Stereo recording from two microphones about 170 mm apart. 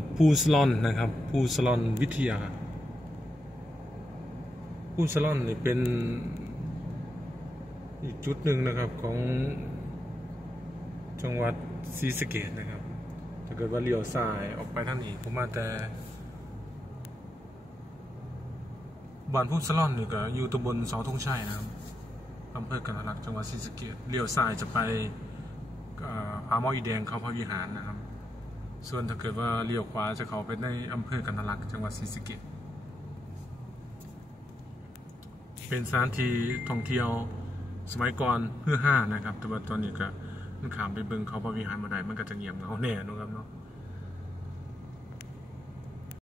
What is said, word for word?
ภูสลอนนะครับภูสลอนวิทยาภูสลอนนี่เป็นอีกจุดหนึ่งนะครับของจังหวัดศรีสะเกษนะครับถ้าเกิดว่าเลี้ยวซ้ายออกไปทางนี้ผมมาแต่บ้านภูสลอนนี่ก็อยู่ตำบลเสาธงชัยนะครับอำเภอกันทรลักษณ์จังหวัดศรีสะเกษเลี้ยวซ้ายจะไปผาหม้ออีแดงเข้าพระวิหารนะครับส่วนถ้าเกิดว่าเลี้ยวขวาจะเข้าไปในอำเภอกันทรลักษณ์จังหวัดศรีสะเกษเป็นสถานที่ท่องเที่ยวสมัยก่อนเพื่อห้านะครับแต่ว่าตอนนี้ก็มันขามไปเบิ่งเขาพระวิหารมาได้มันก็จะเงียบเหงาแน่นะครับเนาะ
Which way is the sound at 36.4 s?
10° right (ahead or behind).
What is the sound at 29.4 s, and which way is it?
Speech, 15° left (ahead or behind).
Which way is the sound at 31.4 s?
15° left (ahead or behind).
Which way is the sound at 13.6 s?
15° right (ahead or behind).